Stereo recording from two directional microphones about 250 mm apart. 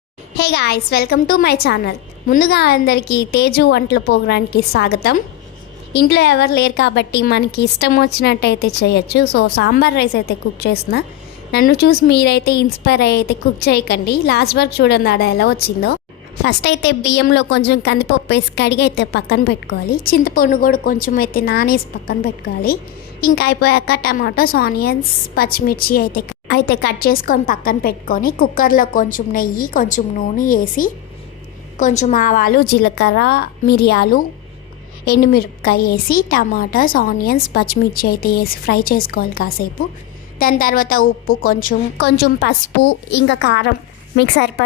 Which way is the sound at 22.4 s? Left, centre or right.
Left.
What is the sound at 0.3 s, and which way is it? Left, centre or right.
A woman's voice, left.